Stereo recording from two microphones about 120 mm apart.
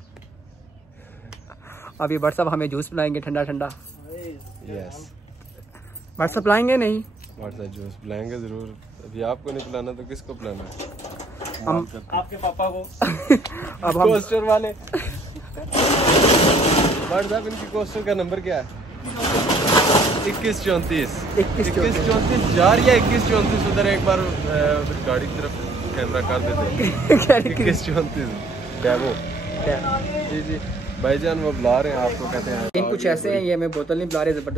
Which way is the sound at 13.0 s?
20° left (ahead or behind).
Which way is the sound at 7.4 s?
Centre (ahead or behind).